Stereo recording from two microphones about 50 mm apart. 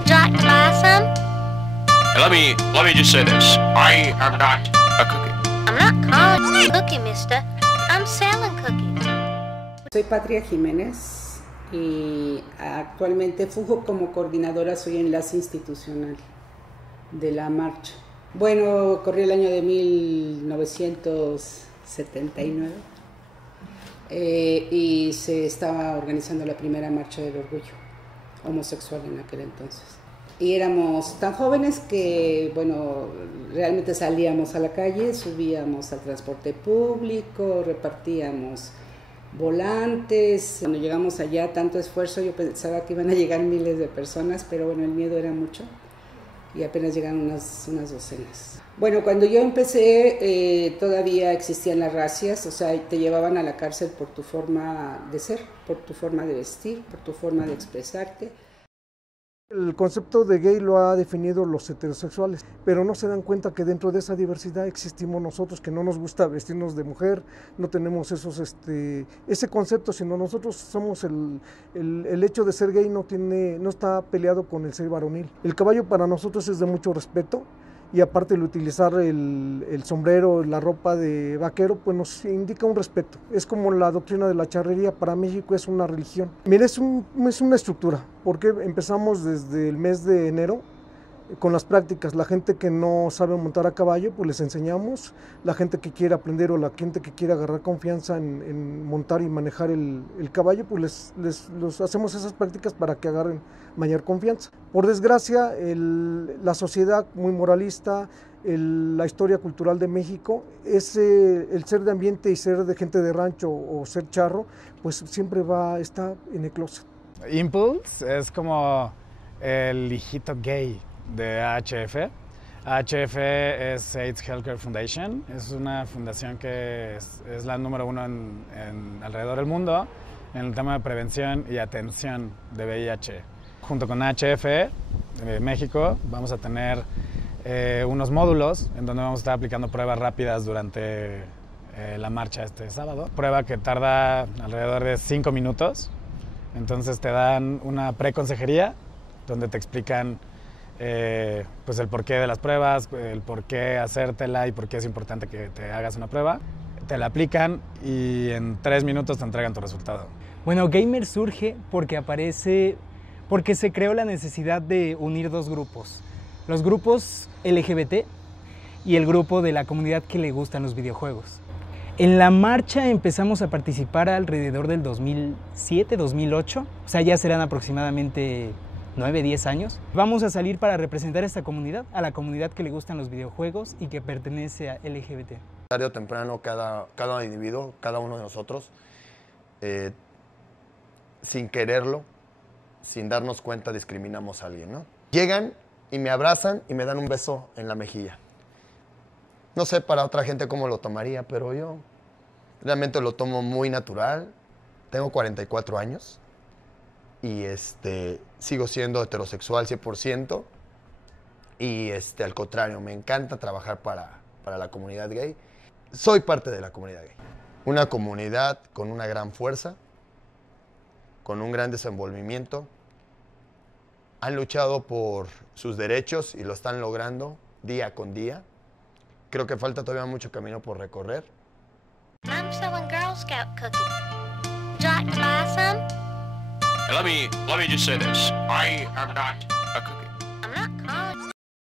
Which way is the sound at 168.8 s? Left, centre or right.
Centre.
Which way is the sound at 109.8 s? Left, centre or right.
Centre.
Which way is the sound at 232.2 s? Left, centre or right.
Centre.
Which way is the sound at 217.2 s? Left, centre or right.
Centre.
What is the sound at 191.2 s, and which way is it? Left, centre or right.
Speech, left.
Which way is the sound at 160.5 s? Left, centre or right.
Left.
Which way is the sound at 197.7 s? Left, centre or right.
Left.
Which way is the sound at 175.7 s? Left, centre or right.
Left.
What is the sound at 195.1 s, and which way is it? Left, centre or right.
Speech, centre.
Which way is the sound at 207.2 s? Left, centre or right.
Left.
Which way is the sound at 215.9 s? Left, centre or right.
Centre.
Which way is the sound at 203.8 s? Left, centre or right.
Left.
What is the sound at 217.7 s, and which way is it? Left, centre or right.
Speech, centre.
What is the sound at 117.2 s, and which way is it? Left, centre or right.
Speech, left.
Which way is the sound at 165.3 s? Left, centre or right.
Left.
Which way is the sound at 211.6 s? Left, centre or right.
Left.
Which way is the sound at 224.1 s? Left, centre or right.
Centre.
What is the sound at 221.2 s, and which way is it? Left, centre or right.
Speech, centre.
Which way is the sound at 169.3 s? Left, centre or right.
Left.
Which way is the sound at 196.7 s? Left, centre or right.
Left.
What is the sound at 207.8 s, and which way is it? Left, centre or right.
Speech, centre.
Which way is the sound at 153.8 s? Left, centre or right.
Centre.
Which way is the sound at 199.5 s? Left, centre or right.
Centre.